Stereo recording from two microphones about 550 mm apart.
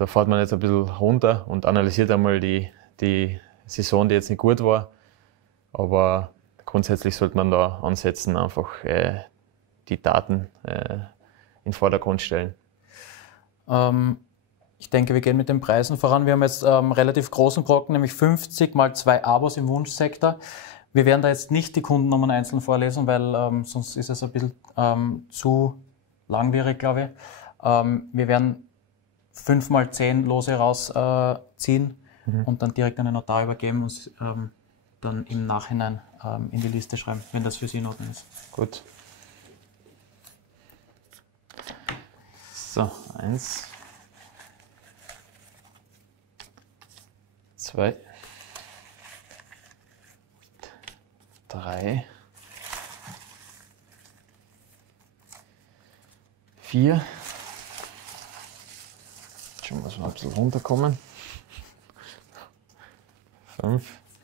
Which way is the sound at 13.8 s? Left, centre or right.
Left.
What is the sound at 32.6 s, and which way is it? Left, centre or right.
Speech, left.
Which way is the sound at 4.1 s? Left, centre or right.
Right.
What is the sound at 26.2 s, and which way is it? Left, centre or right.
Speech, left.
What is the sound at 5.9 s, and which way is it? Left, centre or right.
Speech, right.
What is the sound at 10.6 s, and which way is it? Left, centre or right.
Speech, right.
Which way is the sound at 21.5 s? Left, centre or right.
Left.